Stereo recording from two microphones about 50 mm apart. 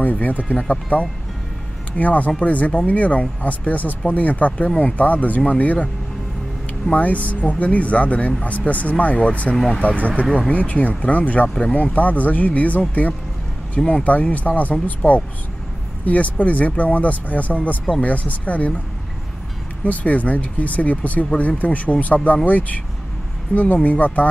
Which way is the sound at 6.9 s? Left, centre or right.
Left.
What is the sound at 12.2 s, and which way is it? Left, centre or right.
Speech, left.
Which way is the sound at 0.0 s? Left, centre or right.
Left.